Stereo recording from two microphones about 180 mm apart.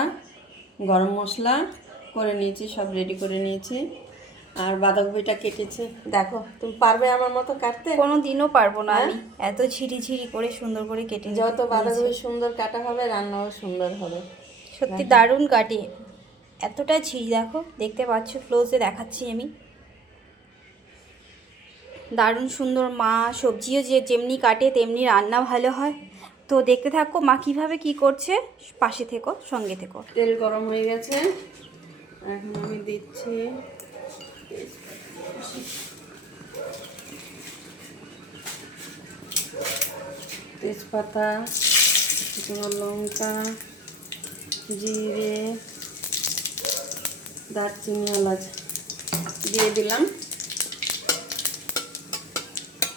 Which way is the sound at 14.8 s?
5° right (ahead or behind).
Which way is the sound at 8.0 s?
5° right (ahead or behind).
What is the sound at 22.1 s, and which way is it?
A woman's voice, centre (ahead or behind).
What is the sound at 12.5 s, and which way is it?
Speech, 30° left (ahead or behind).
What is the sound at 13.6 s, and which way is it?
A woman's voice, 5° left (ahead or behind).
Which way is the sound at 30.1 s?
30° left (ahead or behind).